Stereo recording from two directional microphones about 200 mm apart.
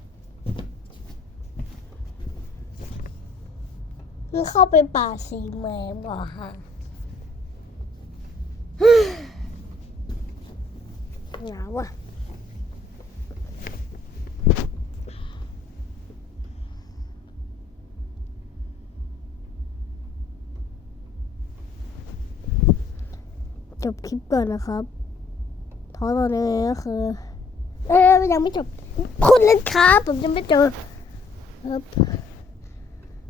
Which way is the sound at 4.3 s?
35° left (ahead or behind).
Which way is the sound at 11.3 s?
20° left (ahead or behind).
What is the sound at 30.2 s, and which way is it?
Speech, 25° left (ahead or behind).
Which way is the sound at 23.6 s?
15° left (ahead or behind).